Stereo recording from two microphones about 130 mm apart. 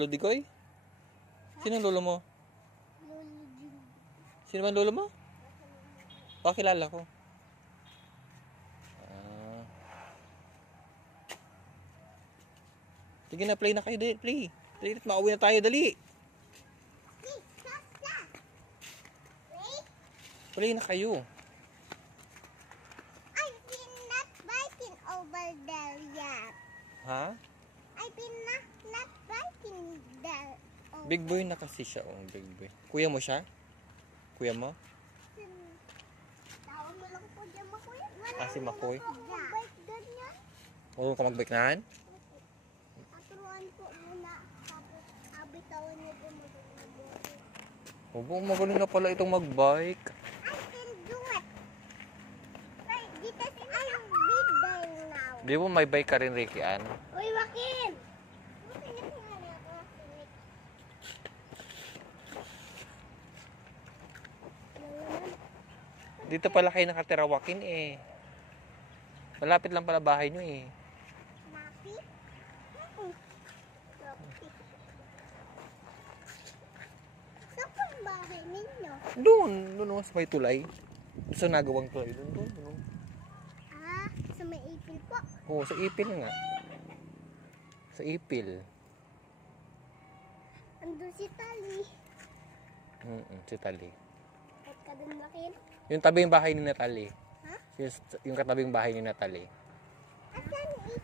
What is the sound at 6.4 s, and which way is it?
Speech, 50° right (ahead or behind).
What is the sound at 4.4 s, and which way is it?
Speech, 50° right (ahead or behind).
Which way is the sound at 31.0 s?
60° right (ahead or behind).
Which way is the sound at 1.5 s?
50° right (ahead or behind).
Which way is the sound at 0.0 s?
50° right (ahead or behind).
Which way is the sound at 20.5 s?
65° right (ahead or behind).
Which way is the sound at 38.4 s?
55° right (ahead or behind).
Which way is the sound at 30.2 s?
15° left (ahead or behind).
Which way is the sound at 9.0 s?
50° right (ahead or behind).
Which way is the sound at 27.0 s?
50° right (ahead or behind).